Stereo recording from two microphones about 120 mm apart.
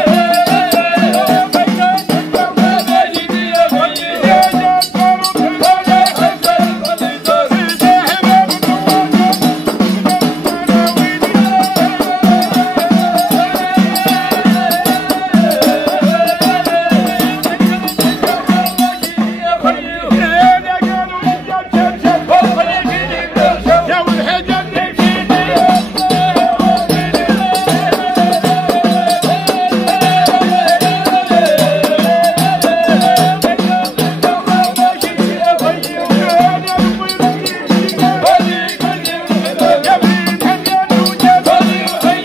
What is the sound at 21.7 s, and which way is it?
Music, 10° left (ahead or behind).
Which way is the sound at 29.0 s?
Centre (ahead or behind).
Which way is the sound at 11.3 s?
25° left (ahead or behind).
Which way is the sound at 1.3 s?
25° left (ahead or behind).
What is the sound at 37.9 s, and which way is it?
Music, 10° left (ahead or behind).